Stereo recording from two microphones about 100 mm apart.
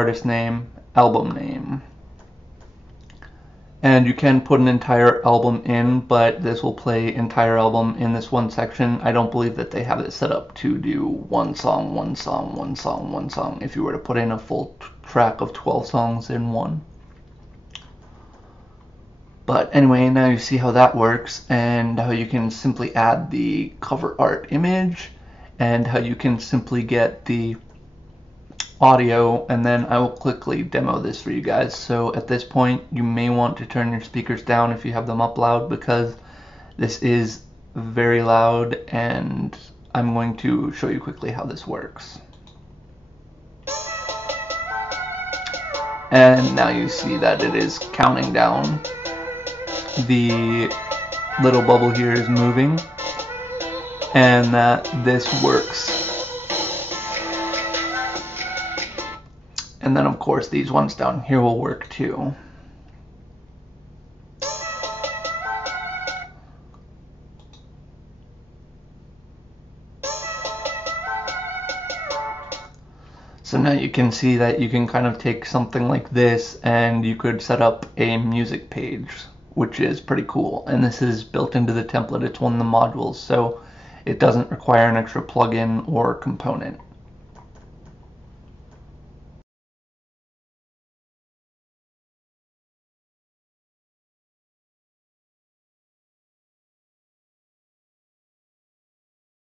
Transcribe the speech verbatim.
artist name, album name. And you can put an entire album in, but this will play entire album in this one section. I don't believe that they have it set up to do one song, one song, one song, one song, if you were to put in a full track of twelve songs in one. But anyway, now you see how that works, and how you can simply add the cover art image, and how you can simply get the audio, and then I will quickly demo this for you guys. So at this point, you may want to turn your speakers down if you have them up loud, because this is very loud, and I'm going to show you quickly how this works. And now you see that it is counting down. The little bubble here is moving, and that this works. And then of course these ones down here will work too. So now you can see that you can kind of take something like this and you could set up a music page, which is pretty cool. And this is built into the template. It's one of the modules, so it doesn't require an extra plugin or component.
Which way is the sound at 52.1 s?
20° right (ahead or behind).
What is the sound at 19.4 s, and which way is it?
Speech, centre (ahead or behind).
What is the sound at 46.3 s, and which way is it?
Speech, 20° right (ahead or behind).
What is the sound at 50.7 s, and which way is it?
Music, 25° right (ahead or behind).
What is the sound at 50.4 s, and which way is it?
Speech, centre (ahead or behind).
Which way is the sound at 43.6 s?
25° right (ahead or behind).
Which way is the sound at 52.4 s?
Centre (ahead or behind).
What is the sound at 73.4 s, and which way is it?
Speech, centre (ahead or behind).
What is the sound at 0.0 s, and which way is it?
Speech, centre (ahead or behind).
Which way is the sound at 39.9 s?
Centre (ahead or behind).